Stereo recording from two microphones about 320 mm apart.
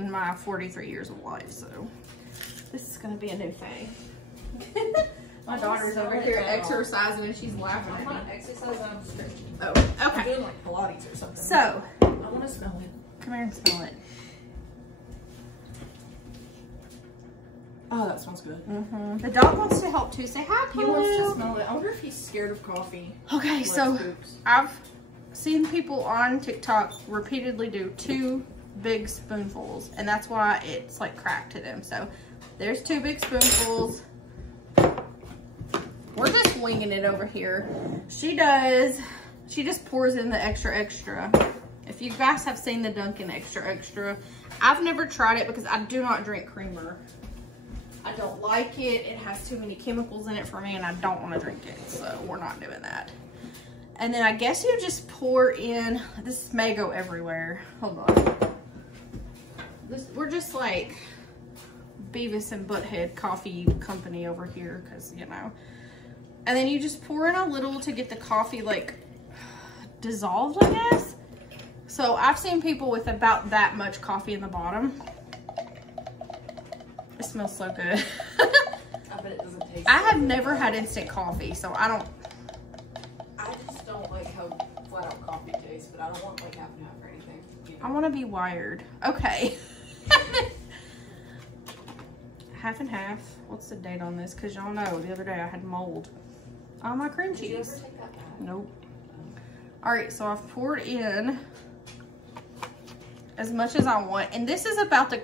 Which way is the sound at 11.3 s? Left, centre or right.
Centre.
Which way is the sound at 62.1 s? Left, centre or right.
Centre.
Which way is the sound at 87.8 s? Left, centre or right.
Centre.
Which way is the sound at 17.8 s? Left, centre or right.
Centre.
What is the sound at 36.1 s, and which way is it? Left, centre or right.
A woman's voice, centre.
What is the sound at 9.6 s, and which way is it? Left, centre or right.
Speech, centre.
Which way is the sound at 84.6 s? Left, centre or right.
Centre.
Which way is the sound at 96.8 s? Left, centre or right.
Centre.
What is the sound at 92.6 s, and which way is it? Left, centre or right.
A woman's voice, centre.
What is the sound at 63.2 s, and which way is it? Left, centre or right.
A woman's voice, centre.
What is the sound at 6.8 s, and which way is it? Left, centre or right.
Speech, centre.